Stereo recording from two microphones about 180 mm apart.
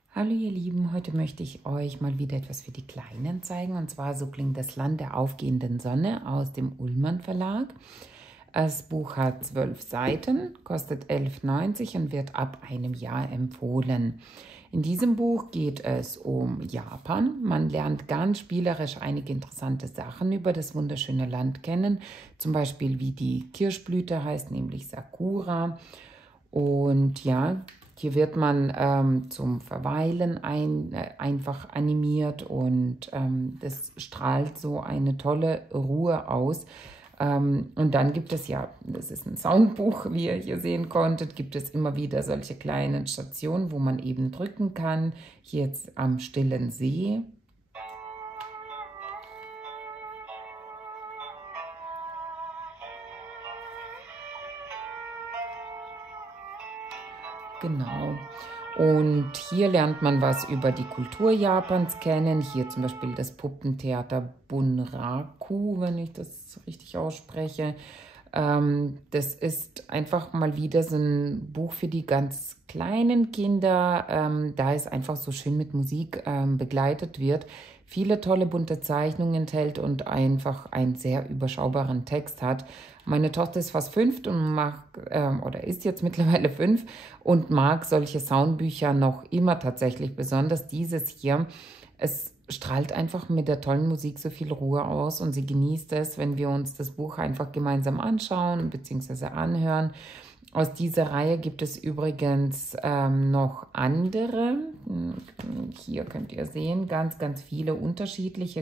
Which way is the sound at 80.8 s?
5° right (ahead or behind).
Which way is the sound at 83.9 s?
5° right (ahead or behind).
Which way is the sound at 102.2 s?
35° right (ahead or behind).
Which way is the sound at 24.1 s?
5° right (ahead or behind).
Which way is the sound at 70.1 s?
35° right (ahead or behind).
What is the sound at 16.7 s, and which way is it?
A woman's voice, 5° right (ahead or behind).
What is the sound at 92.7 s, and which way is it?
Speech, centre (ahead or behind).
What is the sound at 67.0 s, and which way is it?
Speech, centre (ahead or behind).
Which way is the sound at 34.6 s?
5° right (ahead or behind).